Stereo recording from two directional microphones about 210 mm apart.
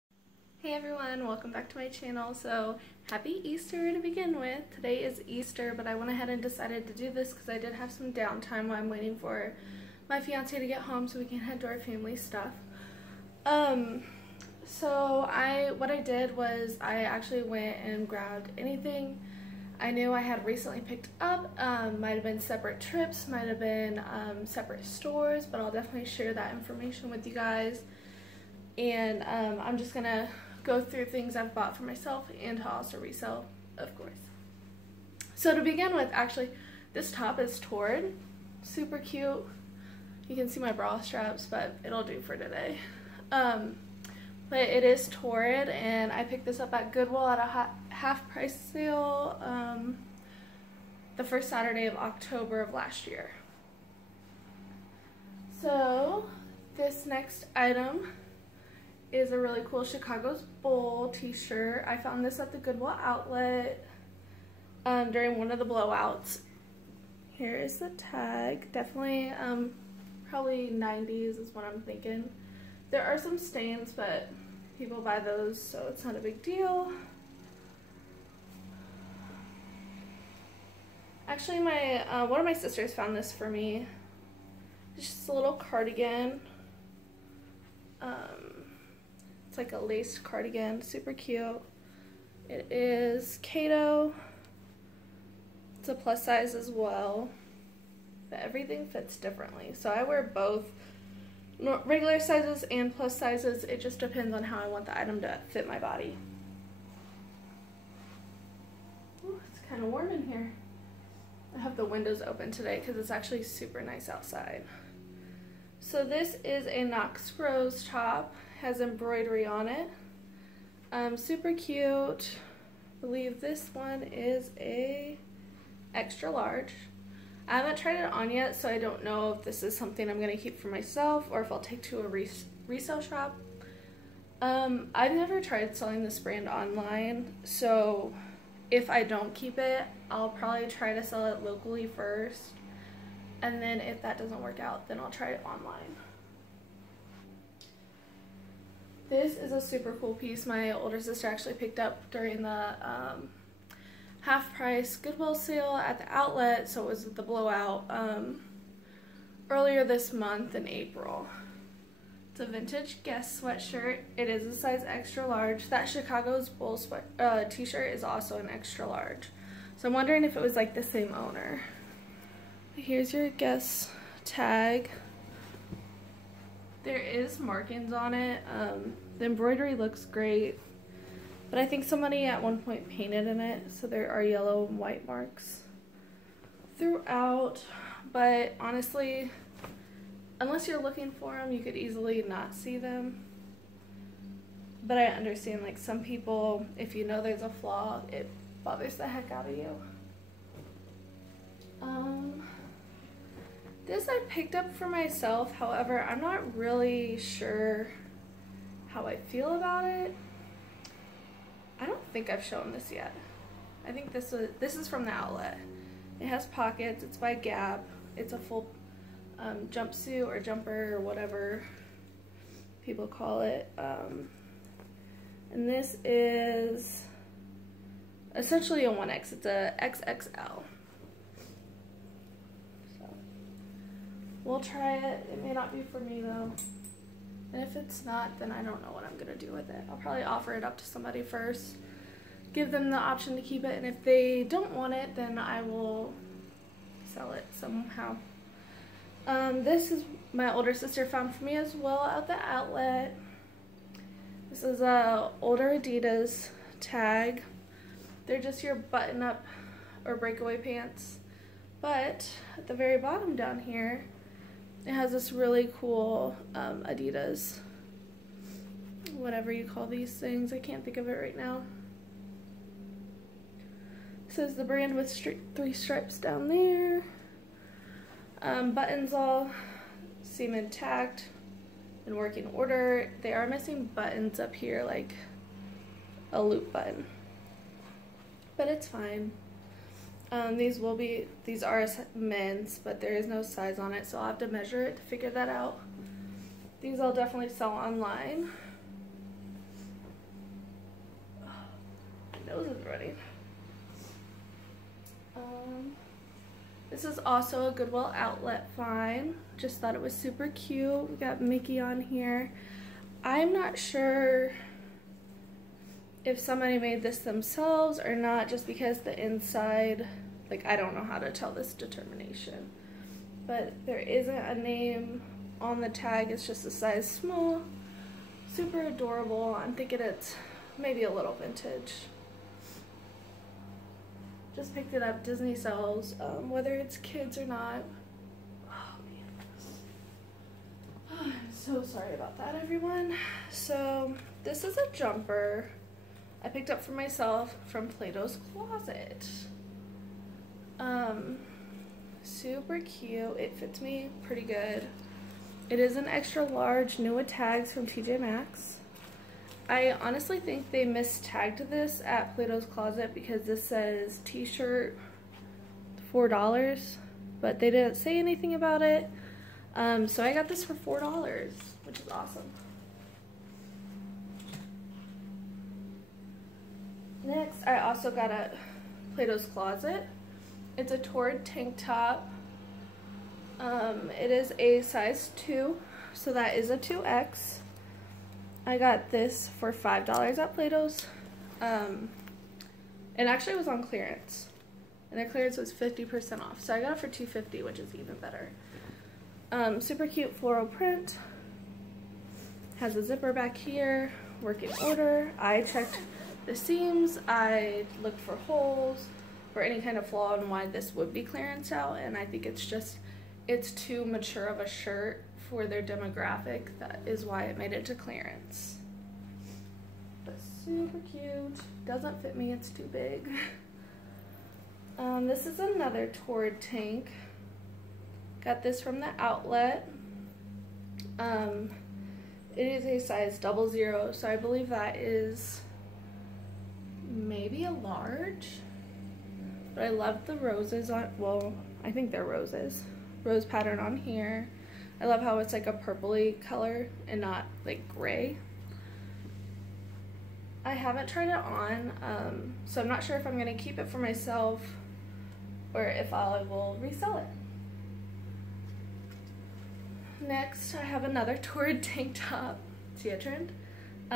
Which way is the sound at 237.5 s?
15° left (ahead or behind).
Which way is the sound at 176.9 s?
Centre (ahead or behind).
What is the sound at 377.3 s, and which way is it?
A woman's voice, 10° left (ahead or behind).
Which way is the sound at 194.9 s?
Centre (ahead or behind).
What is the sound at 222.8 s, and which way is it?
Speech, 5° left (ahead or behind).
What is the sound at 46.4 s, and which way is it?
A woman's voice, 5° left (ahead or behind).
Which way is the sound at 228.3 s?
5° left (ahead or behind).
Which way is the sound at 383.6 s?
Centre (ahead or behind).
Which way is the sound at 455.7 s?
5° left (ahead or behind).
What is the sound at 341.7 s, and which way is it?
Speech, 20° left (ahead or behind).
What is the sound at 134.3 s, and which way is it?
Speech, 5° left (ahead or behind).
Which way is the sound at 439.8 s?
Centre (ahead or behind).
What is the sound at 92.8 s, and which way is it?
A woman's voice, centre (ahead or behind).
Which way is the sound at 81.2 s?
5° left (ahead or behind).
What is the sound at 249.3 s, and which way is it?
A woman's voice, 5° left (ahead or behind).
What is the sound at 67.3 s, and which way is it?
A woman's voice, 10° left (ahead or behind).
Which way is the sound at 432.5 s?
5° right (ahead or behind).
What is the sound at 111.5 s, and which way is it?
A woman's voice, 15° left (ahead or behind).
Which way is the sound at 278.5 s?
5° left (ahead or behind).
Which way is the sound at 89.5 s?
Centre (ahead or behind).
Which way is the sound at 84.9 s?
Centre (ahead or behind).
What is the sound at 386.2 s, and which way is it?
A woman's voice, centre (ahead or behind).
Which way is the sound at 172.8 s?
Centre (ahead or behind).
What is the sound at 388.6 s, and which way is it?
Speech, 10° left (ahead or behind).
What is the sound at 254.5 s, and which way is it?
A woman's voice, 5° left (ahead or behind).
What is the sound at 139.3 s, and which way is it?
A woman's voice, centre (ahead or behind).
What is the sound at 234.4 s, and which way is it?
A woman's voice, centre (ahead or behind).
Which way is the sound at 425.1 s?
10° left (ahead or behind).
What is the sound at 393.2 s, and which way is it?
A woman's voice, 5° left (ahead or behind).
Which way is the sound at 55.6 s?
15° left (ahead or behind).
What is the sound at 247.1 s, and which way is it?
Speech, 5° left (ahead or behind).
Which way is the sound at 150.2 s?
5° left (ahead or behind).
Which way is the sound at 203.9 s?
Centre (ahead or behind).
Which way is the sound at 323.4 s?
5° left (ahead or behind).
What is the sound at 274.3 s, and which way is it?
Speech, 5° left (ahead or behind).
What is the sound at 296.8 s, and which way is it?
A woman's voice, 5° left (ahead or behind).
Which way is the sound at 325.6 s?
5° left (ahead or behind).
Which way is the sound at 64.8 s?
Centre (ahead or behind).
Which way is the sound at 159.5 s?
Centre (ahead or behind).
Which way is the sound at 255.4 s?
Centre (ahead or behind).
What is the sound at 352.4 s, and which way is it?
A woman's voice, centre (ahead or behind).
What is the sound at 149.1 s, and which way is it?
A woman's voice, 15° left (ahead or behind).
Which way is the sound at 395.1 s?
5° left (ahead or behind).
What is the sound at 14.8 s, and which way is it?
A woman's voice, centre (ahead or behind).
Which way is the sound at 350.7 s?
5° left (ahead or behind).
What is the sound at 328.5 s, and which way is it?
A woman's voice, 5° left (ahead or behind).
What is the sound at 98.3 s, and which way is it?
A woman's voice, 5° left (ahead or behind).